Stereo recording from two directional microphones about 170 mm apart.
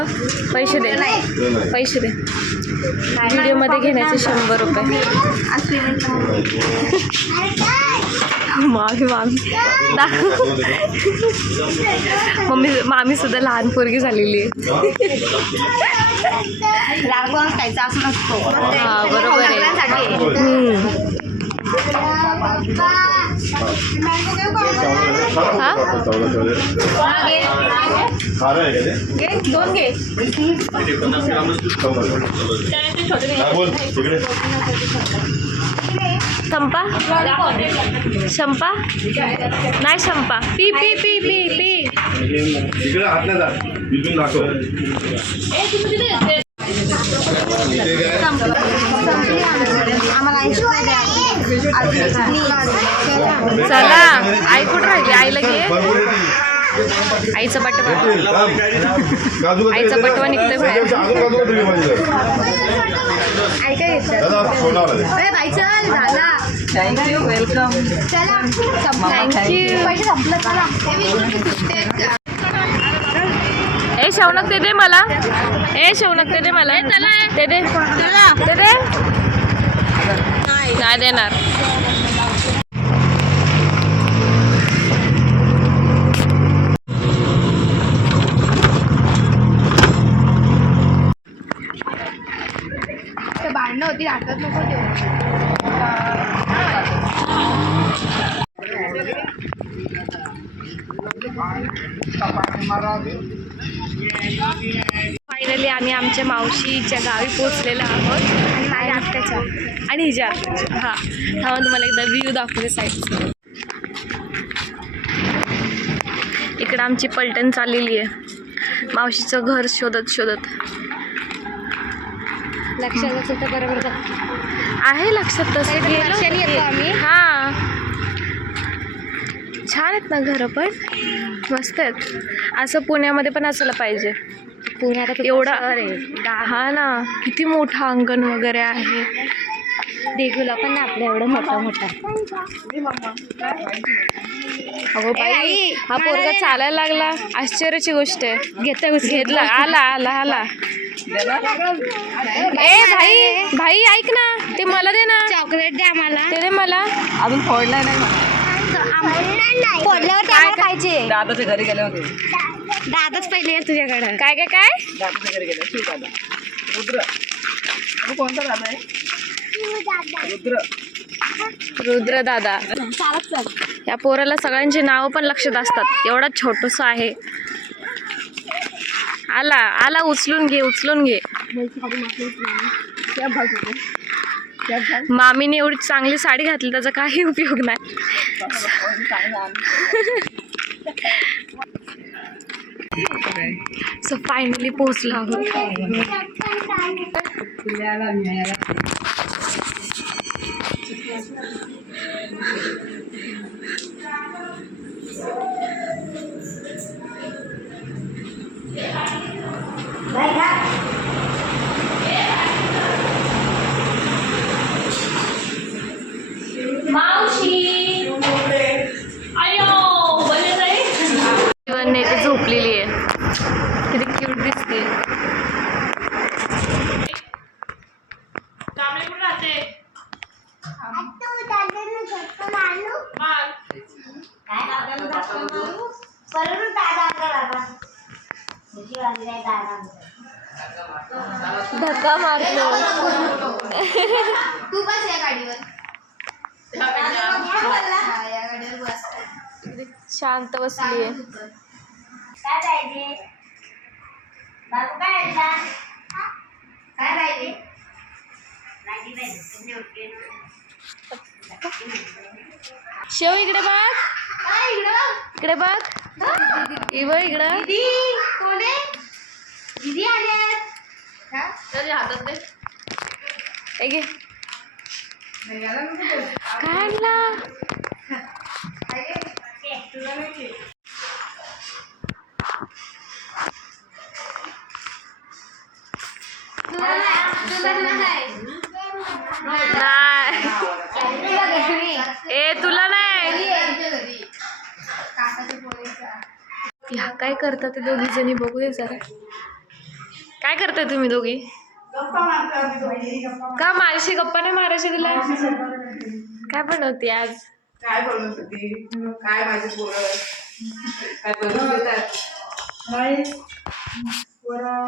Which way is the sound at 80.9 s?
Centre (ahead or behind).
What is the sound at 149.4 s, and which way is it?
A woman's voice, centre (ahead or behind).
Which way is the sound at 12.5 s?
5° right (ahead or behind).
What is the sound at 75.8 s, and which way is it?
Speech, 40° left (ahead or behind).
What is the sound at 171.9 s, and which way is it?
Speech, 5° right (ahead or behind).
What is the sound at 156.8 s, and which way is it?
Speech, centre (ahead or behind).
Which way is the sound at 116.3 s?
10° left (ahead or behind).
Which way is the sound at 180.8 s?
20° left (ahead or behind).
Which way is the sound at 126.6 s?
50° left (ahead or behind).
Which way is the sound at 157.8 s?
25° right (ahead or behind).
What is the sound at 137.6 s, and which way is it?
Speech, centre (ahead or behind).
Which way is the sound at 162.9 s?
60° left (ahead or behind).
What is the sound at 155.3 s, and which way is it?
Speech, 65° left (ahead or behind).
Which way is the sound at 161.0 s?
Centre (ahead or behind).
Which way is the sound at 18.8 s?
20° left (ahead or behind).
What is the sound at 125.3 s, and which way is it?
Speech, 30° left (ahead or behind).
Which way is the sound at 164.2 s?
Centre (ahead or behind).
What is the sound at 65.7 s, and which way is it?
Speech, 70° right (ahead or behind).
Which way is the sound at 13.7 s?
30° left (ahead or behind).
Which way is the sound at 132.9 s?
10° left (ahead or behind).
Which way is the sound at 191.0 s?
Centre (ahead or behind).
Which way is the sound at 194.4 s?
Centre (ahead or behind).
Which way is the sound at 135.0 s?
15° left (ahead or behind).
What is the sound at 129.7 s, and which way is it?
A woman's voice, 20° right (ahead or behind).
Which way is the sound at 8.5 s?
15° right (ahead or behind).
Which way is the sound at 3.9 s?
25° left (ahead or behind).